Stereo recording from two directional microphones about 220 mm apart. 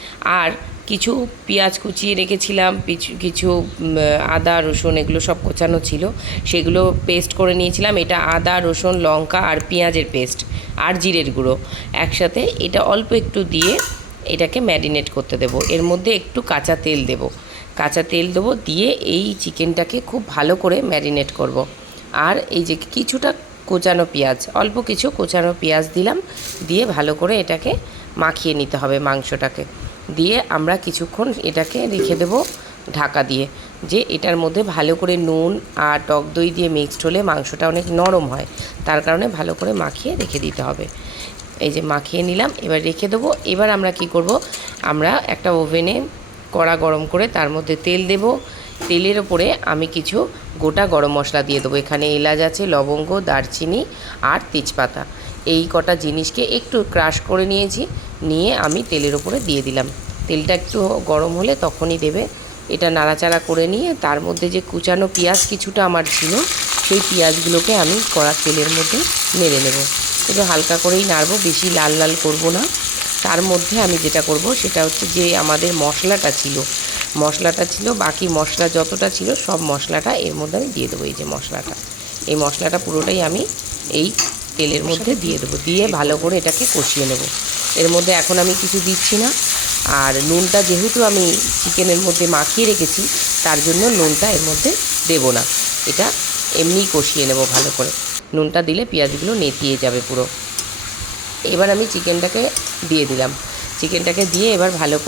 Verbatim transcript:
আর কিছু পেঁয়াজ কুচিয়ে রেখেছিলাম, কিছু আদা রসুন এগুলো সব কোচানো ছিল, সেগুলো পেস্ট করে নিয়েছিলাম। এটা আদা রসুন লঙ্কা আর পেঁয়াজের পেস্ট আর জিরের গুঁড়ো একসাথে, এটা অল্প একটু দিয়ে এটাকে ম্যারিনেট করতে দেব। এর মধ্যে একটু কাঁচা তেল দেব, কাঁচা তেল দেবো, দিয়ে এই চিকেনটাকে খুব ভালো করে ম্যারিনেট করব। আর এই যে কিছুটা কোচানো পেঁয়াজ, অল্প কিছু কোচানো পেঁয়াজ দিলাম, দিয়ে ভালো করে এটাকে মাখিয়ে নিতে হবে মাংসটাকে। দিয়ে আমরা কিছুক্ষণ এটাকে রেখে দেব ঢাকা দিয়ে, যে এটার মধ্যে ভালো করে নুন আর টক দই দিয়ে মিক্সড হলে মাংসটা অনেক নরম হয়, তার কারণে ভালো করে মাখিয়ে রেখে দিতে হবে। এই যে মাখিয়ে নিলাম, এবার রেখে দেবো। এবার আমরা কি করব, আমরা একটা ওভেনে কড়া গরম করে তার মধ্যে তেল দেব। তেলের ওপরে আমি কিছু গোটা গরম মশলা দিয়ে দেবো। এখানে এলাচ আছে, লবঙ্গ, দারচিনি আর তেজপাতা, এই কটা জিনিসকে একটু ক্রাশ করে নিয়েছি, নিয়ে আমি তেলের ওপরে দিয়ে দিলাম। তেলটা একটু গরম হলে তখনই দেবে। এটা নাড়াচাড়া করে নিয়ে তার মধ্যে যে কুচানো পেঁয়াজ কিছুটা আমার ছিল, সেই পেঁয়াজগুলোকে আমি কড়ার তেলের মধ্যে নেড়ে নেব। একটু হালকা করেই নাড়ব, বেশি লাল লাল করব না। তার মধ্যে আমি যেটা করব সেটা হচ্ছে যে আমাদের মশলাটা ছিল মশলাটা ছিল বাকি মশলা যতটা ছিল সব মশলাটা এর মধ্যে আমি দিয়ে দেবো। এই যে মশলাটা, এই মশলাটা পুরোটাই আমি এই তেলের মধ্যে দিয়ে দেবো, দিয়ে ভালো করে এটাকে কষিয়ে নেব। এর মধ্যে এখন আমি কিছু দিচ্ছি না। আর নুনটা যেহেতু আমি চিকেনের মধ্যে মাখিয়ে রেখেছি, তার জন্য নুনটা এর মধ্যে দেব না, এটা এমনিই কষিয়ে নেব ভালো করে। নুনটা দিলে পেঁয়াজগুলো নেতিয়ে যাবে পুরো। এবার আমি চিকেনটাকে দিয়ে দিলাম, চিকেনটাকে দিয়ে এবার ভালো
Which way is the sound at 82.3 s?
20° right (ahead or behind).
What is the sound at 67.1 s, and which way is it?
Frying, 15° right (ahead or behind).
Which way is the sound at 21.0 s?
20° right (ahead or behind).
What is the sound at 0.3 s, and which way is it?
Speech, 25° right (ahead or behind).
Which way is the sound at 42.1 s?
25° right (ahead or behind).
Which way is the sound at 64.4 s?
20° right (ahead or behind).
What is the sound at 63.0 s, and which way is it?
Speech, 20° right (ahead or behind).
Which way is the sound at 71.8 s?
15° right (ahead or behind).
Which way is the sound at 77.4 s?
25° right (ahead or behind).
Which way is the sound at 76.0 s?
25° right (ahead or behind).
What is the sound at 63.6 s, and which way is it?
Frying, 20° right (ahead or behind).